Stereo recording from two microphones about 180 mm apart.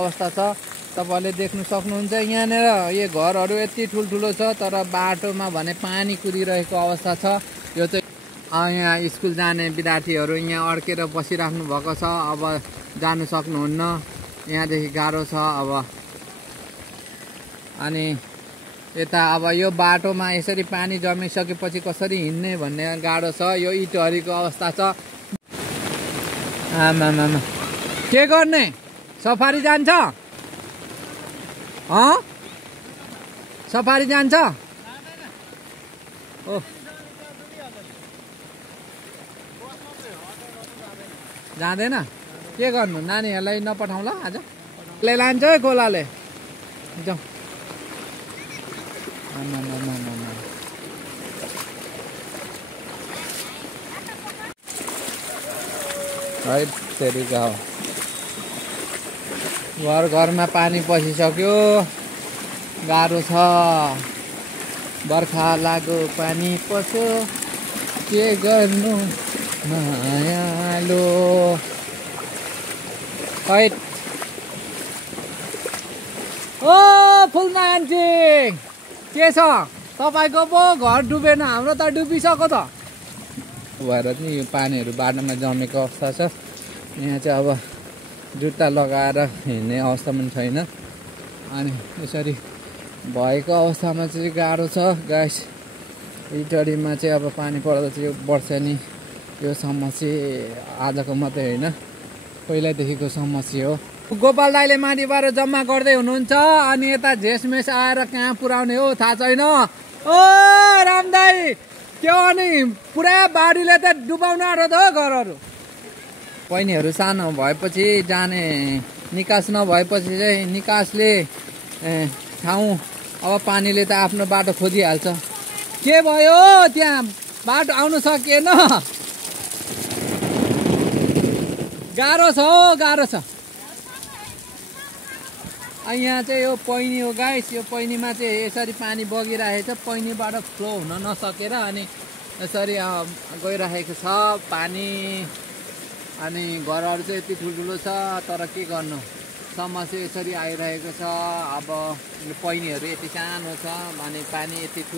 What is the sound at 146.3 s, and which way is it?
Speech, 20° right (ahead or behind).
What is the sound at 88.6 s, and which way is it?
Speech, 25° right (ahead or behind).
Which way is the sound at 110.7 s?
20° right (ahead or behind).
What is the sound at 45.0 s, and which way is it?
Speech, 15° right (ahead or behind).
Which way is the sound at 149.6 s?
20° right (ahead or behind).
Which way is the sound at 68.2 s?
25° right (ahead or behind).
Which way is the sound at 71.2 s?
20° right (ahead or behind).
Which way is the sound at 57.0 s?
20° right (ahead or behind).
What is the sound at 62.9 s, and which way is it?
Speech, 15° right (ahead or behind).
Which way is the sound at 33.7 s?
20° right (ahead or behind).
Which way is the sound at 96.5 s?
25° right (ahead or behind).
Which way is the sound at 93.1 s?
25° right (ahead or behind).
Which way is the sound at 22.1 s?
15° right (ahead or behind).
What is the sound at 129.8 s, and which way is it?
Vehicle, 30° right (ahead or behind).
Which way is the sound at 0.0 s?
15° right (ahead or behind).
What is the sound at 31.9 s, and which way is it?
A man's voice, 15° right (ahead or behind).